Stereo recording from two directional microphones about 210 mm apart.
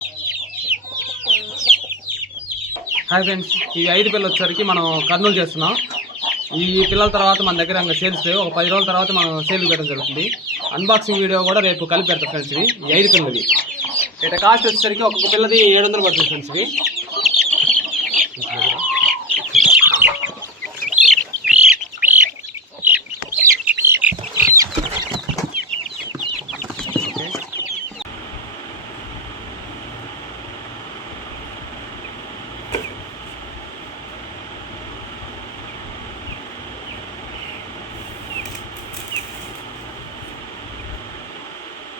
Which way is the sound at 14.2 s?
10° right (ahead or behind).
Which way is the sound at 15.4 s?
35° right (ahead or behind).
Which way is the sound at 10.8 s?
30° right (ahead or behind).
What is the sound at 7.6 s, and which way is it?
Speech, 25° right (ahead or behind).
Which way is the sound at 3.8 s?
20° right (ahead or behind).